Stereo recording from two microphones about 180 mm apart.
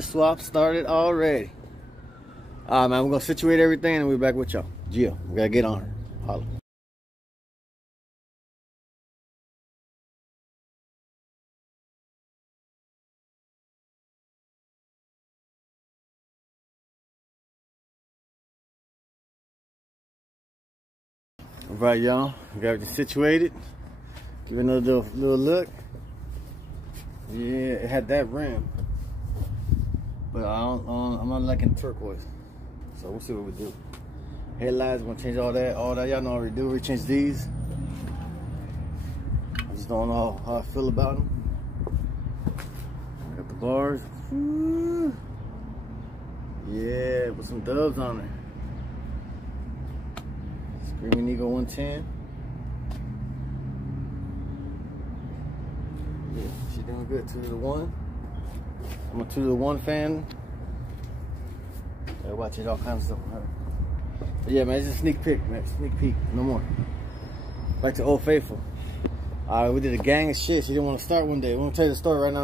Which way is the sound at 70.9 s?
50° right (ahead or behind).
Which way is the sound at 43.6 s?
15° right (ahead or behind).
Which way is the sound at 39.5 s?
15° right (ahead or behind).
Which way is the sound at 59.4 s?
10° right (ahead or behind).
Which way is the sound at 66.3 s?
25° right (ahead or behind).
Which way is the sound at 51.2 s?
10° right (ahead or behind).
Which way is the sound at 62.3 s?
10° right (ahead or behind).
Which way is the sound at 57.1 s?
20° left (ahead or behind).